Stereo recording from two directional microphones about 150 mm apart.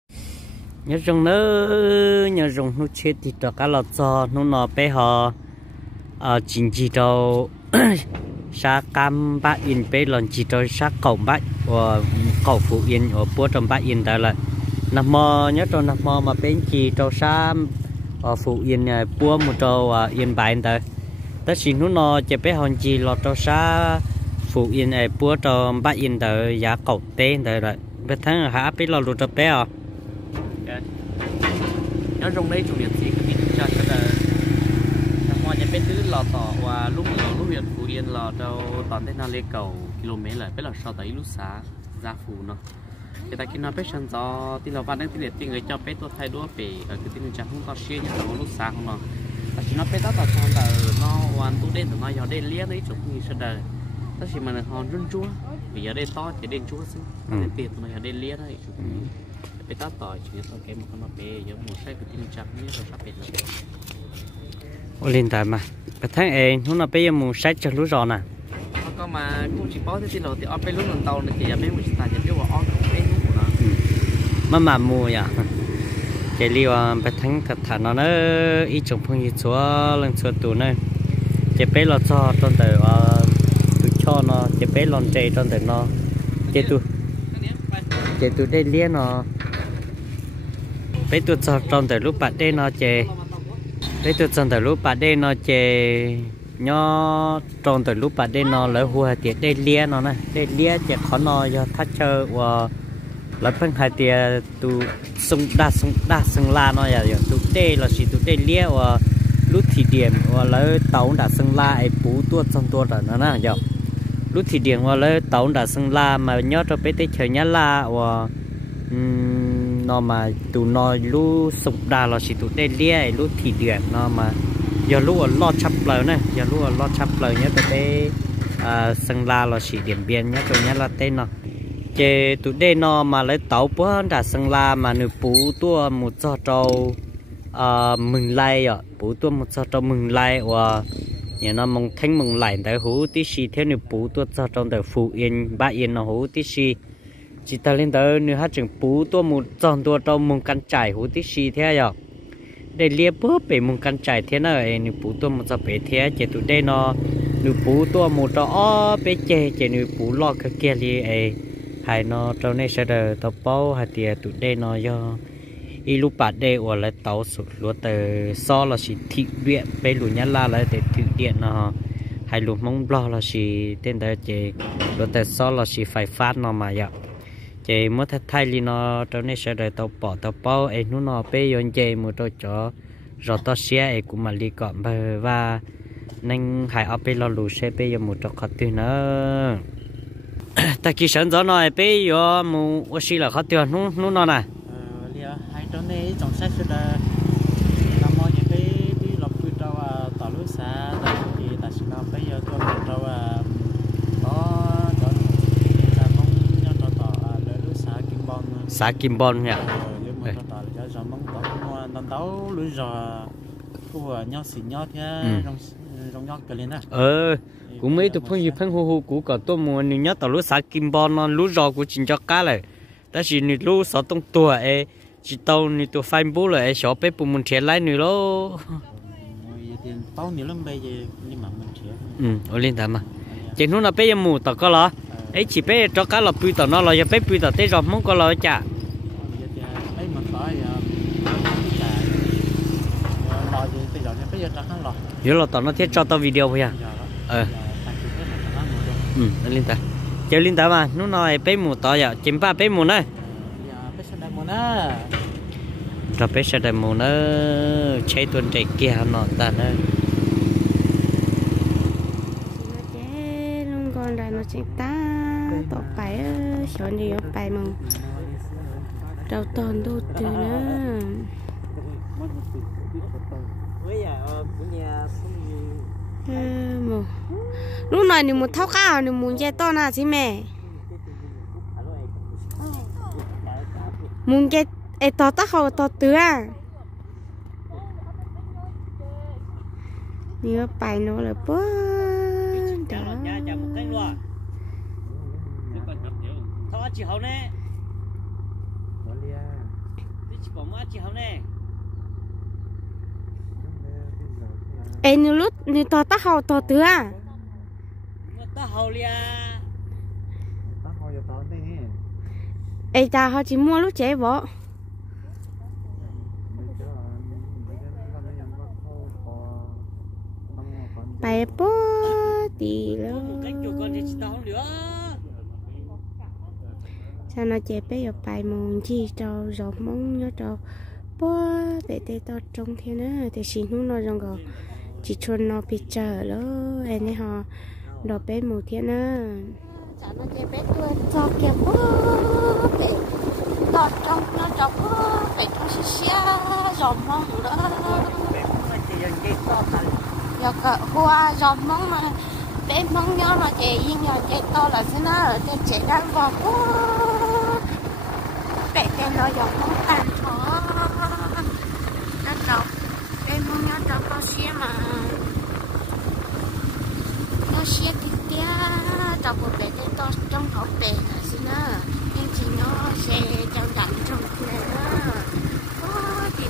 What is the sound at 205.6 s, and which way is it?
Vehicle, 60° left (ahead or behind).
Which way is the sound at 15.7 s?
20° left (ahead or behind).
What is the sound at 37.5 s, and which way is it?
Vehicle, 5° left (ahead or behind).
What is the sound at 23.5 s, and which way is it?
Vehicle, 5° left (ahead or behind).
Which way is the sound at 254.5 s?
20° right (ahead or behind).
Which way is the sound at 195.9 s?
Centre (ahead or behind).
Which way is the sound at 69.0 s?
5° left (ahead or behind).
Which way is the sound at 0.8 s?
5° right (ahead or behind).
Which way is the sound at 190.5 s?
10° left (ahead or behind).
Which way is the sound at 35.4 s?
5° left (ahead or behind).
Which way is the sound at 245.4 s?
20° right (ahead or behind).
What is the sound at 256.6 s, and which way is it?
Speech, 5° left (ahead or behind).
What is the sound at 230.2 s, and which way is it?
Speech, centre (ahead or behind).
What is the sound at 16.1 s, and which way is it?
Speech, 35° left (ahead or behind).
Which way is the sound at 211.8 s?
5° right (ahead or behind).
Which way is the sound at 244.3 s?
5° right (ahead or behind).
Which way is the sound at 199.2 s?
Centre (ahead or behind).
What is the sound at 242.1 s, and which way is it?
Vehicle, 90° left.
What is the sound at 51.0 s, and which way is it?
Speech, centre (ahead or behind).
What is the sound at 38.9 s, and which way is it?
Speech, 15° left (ahead or behind).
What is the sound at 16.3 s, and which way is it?
Speech, 15° left (ahead or behind).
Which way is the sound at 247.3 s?
Centre (ahead or behind).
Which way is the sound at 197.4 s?
60° left (ahead or behind).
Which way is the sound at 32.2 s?
15° left (ahead or behind).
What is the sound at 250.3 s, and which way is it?
Speech, 15° right (ahead or behind).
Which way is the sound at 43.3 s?
5° left (ahead or behind).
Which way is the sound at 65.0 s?
5° left (ahead or behind).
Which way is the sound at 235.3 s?
10° right (ahead or behind).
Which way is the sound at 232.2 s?
Centre (ahead or behind).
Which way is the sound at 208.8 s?
Centre (ahead or behind).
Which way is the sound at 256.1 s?
15° right (ahead or behind).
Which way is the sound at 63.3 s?
90° right.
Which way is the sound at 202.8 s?
Centre (ahead or behind).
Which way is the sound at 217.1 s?
20° right (ahead or behind).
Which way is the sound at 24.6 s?
Centre (ahead or behind).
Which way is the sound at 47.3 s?
5° left (ahead or behind).